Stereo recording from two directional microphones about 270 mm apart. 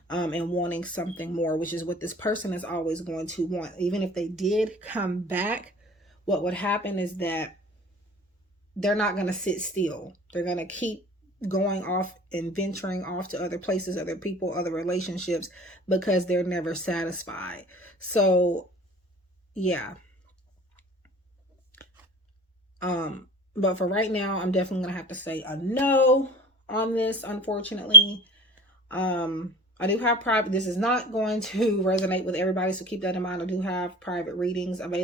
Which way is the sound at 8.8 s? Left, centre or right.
Centre.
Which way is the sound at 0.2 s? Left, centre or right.
Centre.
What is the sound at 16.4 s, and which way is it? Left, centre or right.
Speech, centre.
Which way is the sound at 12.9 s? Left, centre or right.
Left.